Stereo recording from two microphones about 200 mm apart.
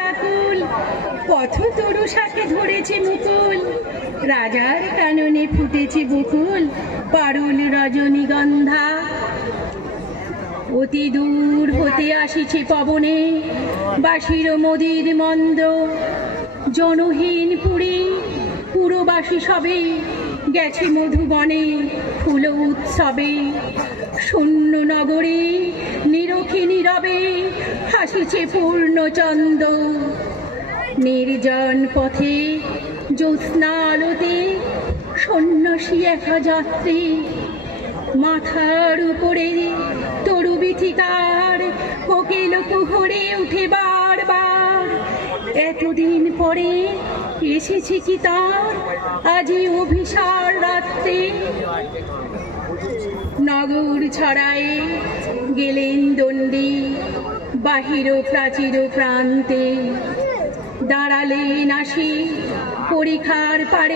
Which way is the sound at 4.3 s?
60° right (ahead or behind).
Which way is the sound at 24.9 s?
50° right (ahead or behind).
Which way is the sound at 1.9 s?
60° right (ahead or behind).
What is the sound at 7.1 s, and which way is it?
Speech, 55° right (ahead or behind).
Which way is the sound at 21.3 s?
55° right (ahead or behind).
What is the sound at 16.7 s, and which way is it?
Speech, 55° right (ahead or behind).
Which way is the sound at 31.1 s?
50° right (ahead or behind).